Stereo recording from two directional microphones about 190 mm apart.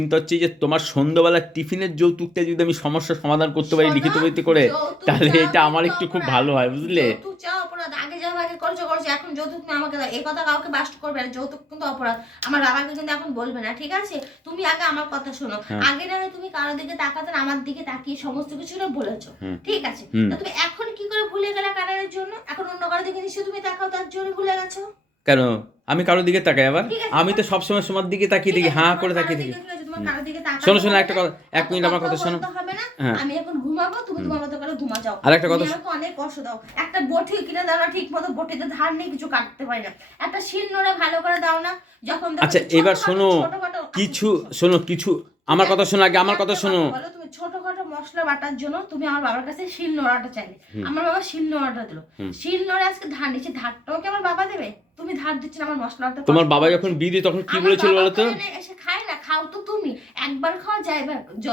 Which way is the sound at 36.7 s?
15° right (ahead or behind).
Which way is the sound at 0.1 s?
Centre (ahead or behind).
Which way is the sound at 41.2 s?
10° right (ahead or behind).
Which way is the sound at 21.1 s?
5° right (ahead or behind).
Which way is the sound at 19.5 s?
Centre (ahead or behind).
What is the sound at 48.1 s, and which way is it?
A woman's voice, 5° right (ahead or behind).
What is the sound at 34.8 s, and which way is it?
Speech, centre (ahead or behind).